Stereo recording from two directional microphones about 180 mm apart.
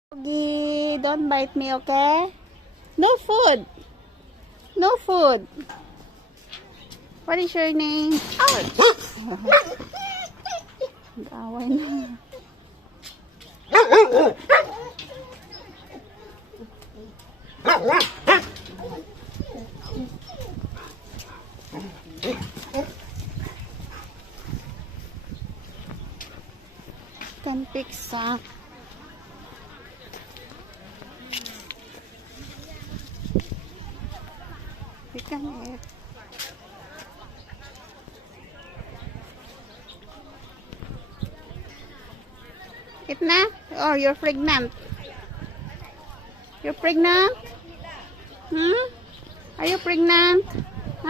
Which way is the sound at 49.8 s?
20° right (ahead or behind).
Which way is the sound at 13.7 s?
Centre (ahead or behind).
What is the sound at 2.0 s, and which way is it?
Speech, 35° right (ahead or behind).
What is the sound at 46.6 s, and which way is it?
Speech, 15° right (ahead or behind).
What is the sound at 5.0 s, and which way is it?
Speech, 25° right (ahead or behind).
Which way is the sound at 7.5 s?
25° right (ahead or behind).